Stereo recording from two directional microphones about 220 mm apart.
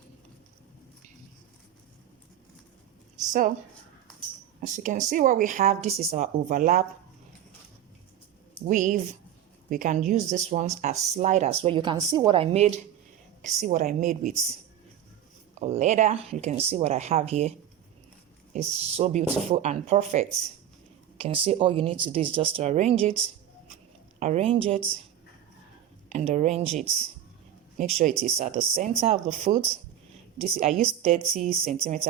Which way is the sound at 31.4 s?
40° right (ahead or behind).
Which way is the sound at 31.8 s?
30° right (ahead or behind).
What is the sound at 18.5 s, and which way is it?
Speech, 30° right (ahead or behind).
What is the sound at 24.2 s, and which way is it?
Speech, 30° right (ahead or behind).